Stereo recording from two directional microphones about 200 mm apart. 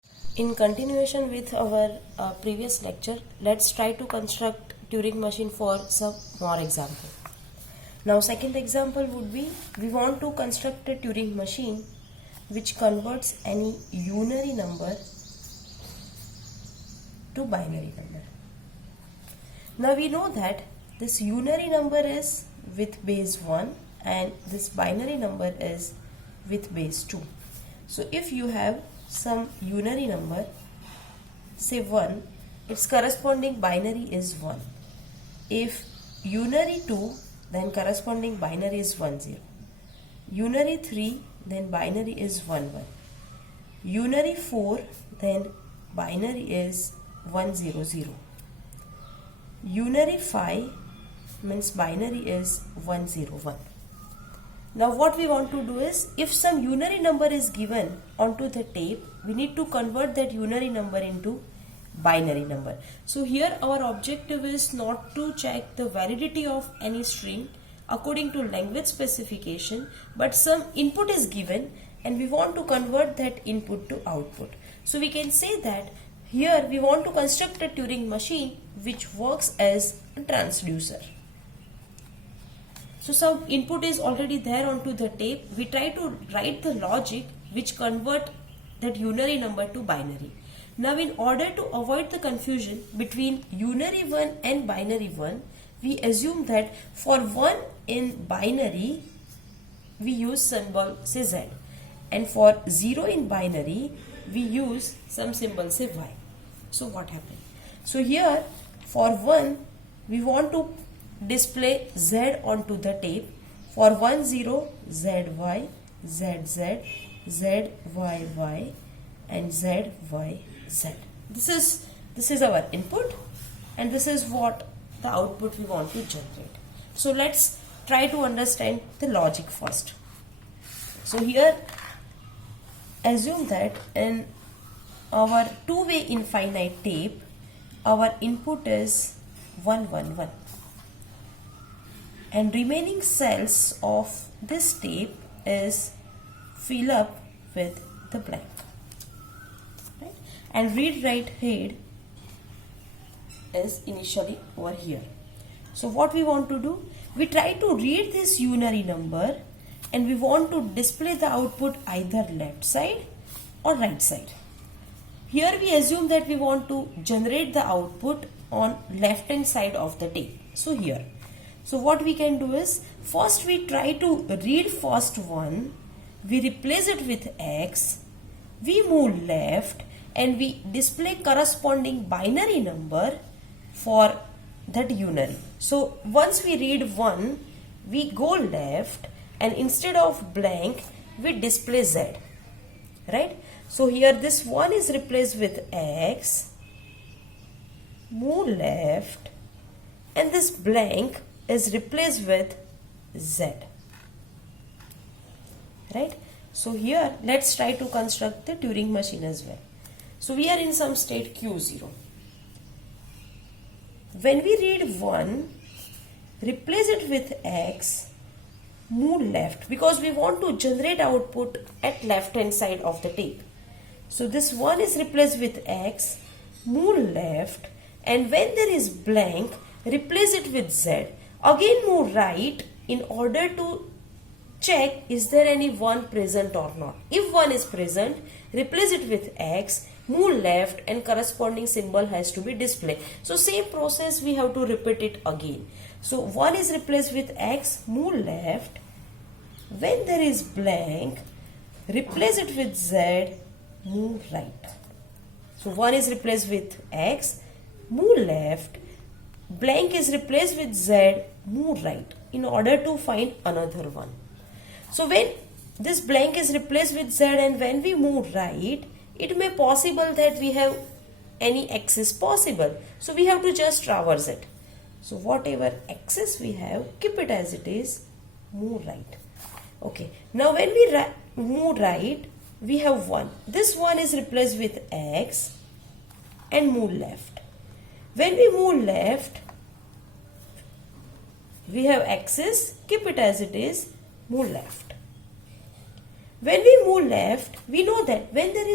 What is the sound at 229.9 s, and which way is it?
A woman's voice, 40° left (ahead or behind).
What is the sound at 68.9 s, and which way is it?
A woman's voice, 35° left (ahead or behind).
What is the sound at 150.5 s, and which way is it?
A woman's voice, 40° left (ahead or behind).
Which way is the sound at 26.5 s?
45° left (ahead or behind).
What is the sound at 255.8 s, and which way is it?
A woman's voice, 35° left (ahead or behind).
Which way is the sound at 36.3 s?
45° left (ahead or behind).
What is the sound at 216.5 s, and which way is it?
Speech, 40° left (ahead or behind).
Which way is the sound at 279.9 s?
40° left (ahead or behind).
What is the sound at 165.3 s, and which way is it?
A woman's voice, 35° left (ahead or behind).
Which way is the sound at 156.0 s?
30° left (ahead or behind).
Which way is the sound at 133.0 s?
40° left (ahead or behind).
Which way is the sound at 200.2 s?
40° left (ahead or behind).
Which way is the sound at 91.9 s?
35° left (ahead or behind).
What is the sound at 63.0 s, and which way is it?
A woman's voice, 35° left (ahead or behind).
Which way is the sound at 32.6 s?
45° left (ahead or behind).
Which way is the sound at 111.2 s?
40° left (ahead or behind).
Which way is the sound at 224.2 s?
40° left (ahead or behind).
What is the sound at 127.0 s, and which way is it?
A woman's voice, 25° left (ahead or behind).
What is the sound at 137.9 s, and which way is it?
A woman's voice, 40° left (ahead or behind).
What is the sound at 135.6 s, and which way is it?
A woman's voice, 40° left (ahead or behind).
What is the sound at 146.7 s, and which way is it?
A woman's voice, 40° left (ahead or behind).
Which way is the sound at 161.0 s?
35° left (ahead or behind).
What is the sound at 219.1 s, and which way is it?
Speech, 40° left (ahead or behind).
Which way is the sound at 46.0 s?
45° left (ahead or behind).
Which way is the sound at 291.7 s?
35° left (ahead or behind).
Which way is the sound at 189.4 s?
35° left (ahead or behind).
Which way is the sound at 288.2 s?
35° left (ahead or behind).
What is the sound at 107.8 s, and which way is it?
A woman's voice, 40° left (ahead or behind).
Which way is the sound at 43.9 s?
45° left (ahead or behind).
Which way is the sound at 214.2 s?
40° left (ahead or behind).